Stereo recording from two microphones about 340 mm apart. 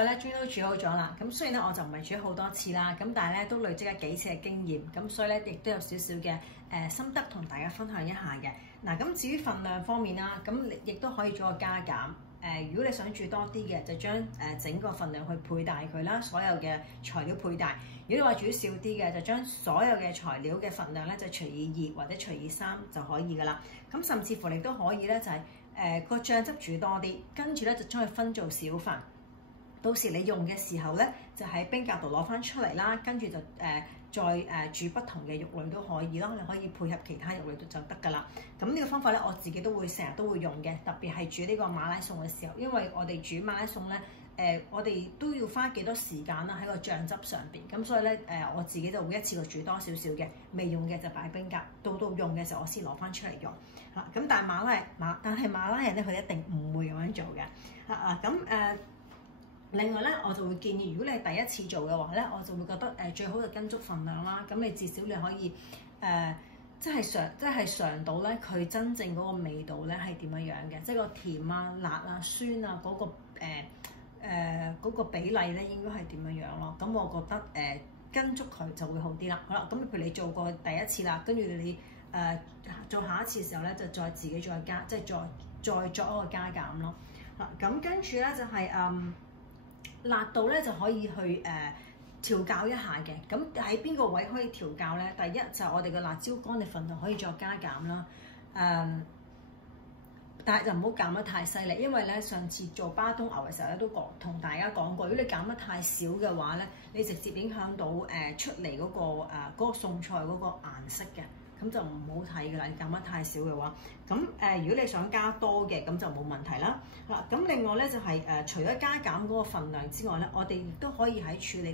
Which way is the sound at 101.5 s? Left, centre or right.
Left.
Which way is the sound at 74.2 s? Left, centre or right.
Left.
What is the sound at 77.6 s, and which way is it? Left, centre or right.
A woman's voice, left.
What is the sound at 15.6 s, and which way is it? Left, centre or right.
A woman's voice, left.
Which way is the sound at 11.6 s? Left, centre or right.
Left.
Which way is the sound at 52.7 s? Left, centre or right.
Left.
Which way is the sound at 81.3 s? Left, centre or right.
Left.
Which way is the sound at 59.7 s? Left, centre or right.
Left.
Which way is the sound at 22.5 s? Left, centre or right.
Left.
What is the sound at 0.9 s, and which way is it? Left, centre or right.
A woman's voice, left.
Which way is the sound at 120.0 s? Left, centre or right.
Left.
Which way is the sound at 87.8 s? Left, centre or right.
Left.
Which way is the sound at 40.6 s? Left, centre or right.
Left.